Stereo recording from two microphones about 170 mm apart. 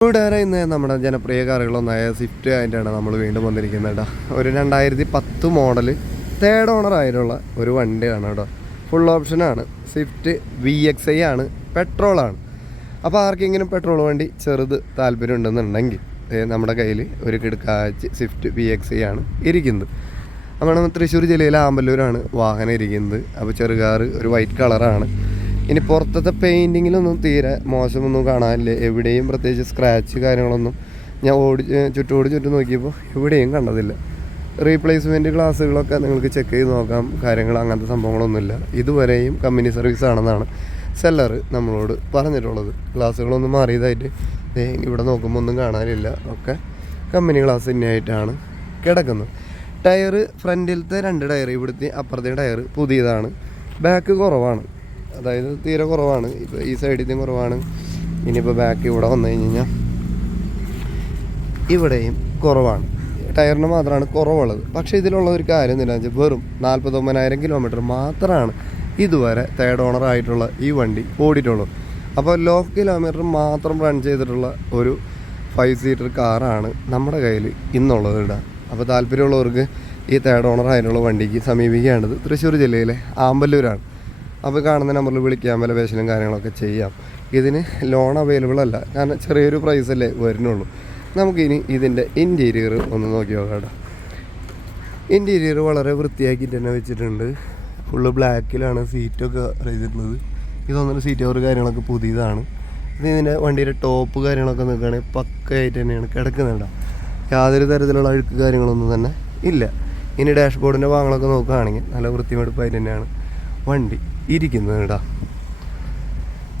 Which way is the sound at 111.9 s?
10° right (ahead or behind).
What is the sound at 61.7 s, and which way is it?
Speech, 5° left (ahead or behind).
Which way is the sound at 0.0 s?
Centre (ahead or behind).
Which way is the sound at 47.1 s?
10° right (ahead or behind).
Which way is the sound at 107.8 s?
20° right (ahead or behind).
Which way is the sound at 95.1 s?
5° right (ahead or behind).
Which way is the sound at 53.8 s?
10° right (ahead or behind).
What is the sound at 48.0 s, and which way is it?
Speech, 10° left (ahead or behind).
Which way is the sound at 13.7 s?
15° left (ahead or behind).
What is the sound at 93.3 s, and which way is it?
A man's voice, 5° right (ahead or behind).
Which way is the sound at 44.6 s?
5° left (ahead or behind).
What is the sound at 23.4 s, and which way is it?
Speech, 5° right (ahead or behind).